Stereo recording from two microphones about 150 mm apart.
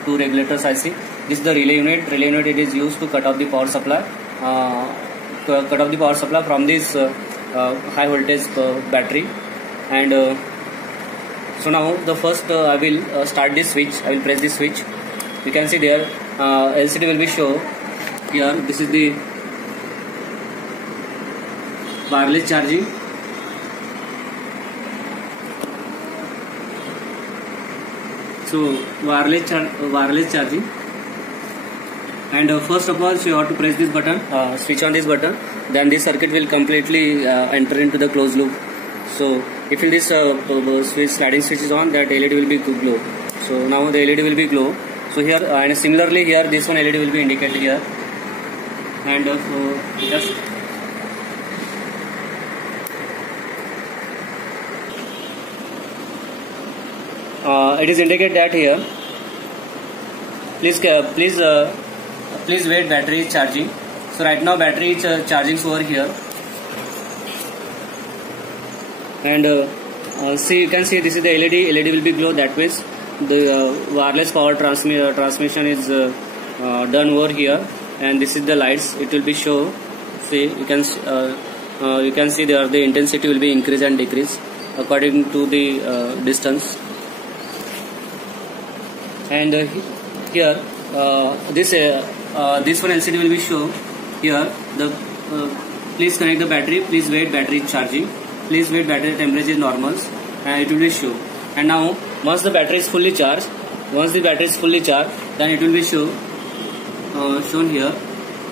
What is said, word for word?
Two regulators I C. This is the relay unit. Relay unit it is used to cut off the power supply. Uh, cut off the power supply from this uh, uh, high voltage uh, battery. And uh, so now the first uh, I will uh, start this switch. I will press this switch. You can see there uh, L C D will be show here. This is the wireless charging. So wireless char wireless charging. And uh, first of all, so you have to press this button, uh, switch on this button. Then this circuit will completely uh, enter into the closed loop. So if this uh, switch sliding switch is on, that L E D will be glow. So now the L E D will be glow. So here uh, and similarly here this one L E D will be indicated here. And uh, so just uh, it is indicated that here. Please uh, please uh, please wait. Battery is charging. So right now battery is uh, charging over here. And uh, uh, see, you can see this is the L E D. L E D will be glow that way. The uh, wireless power transmi uh, transmission is uh, uh, done over here, and this is the lights. It will be show. See, you can uh, uh, you can see there the intensity will be increase and decrease according to the uh, distance. And uh, here uh, this uh, uh, this one L C D will be show here. The uh, please connect the battery. Please wait. Battery is charging. Please wait, battery temperature is normal, and it will be show. And now once the battery is fully charged, once the battery is fully charged, then it will be show uh, shown here.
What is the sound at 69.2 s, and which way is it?
Speech, 70° right (ahead or behind).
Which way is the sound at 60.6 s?
60° right (ahead or behind).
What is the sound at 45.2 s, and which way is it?
Speech, 55° right (ahead or behind).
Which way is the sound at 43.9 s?
90° right.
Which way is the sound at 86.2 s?
35° right (ahead or behind).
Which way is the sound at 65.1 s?
25° right (ahead or behind).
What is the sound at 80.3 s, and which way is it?
Speech, 45° right (ahead or behind).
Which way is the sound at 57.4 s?
55° right (ahead or behind).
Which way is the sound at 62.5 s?
30° right (ahead or behind).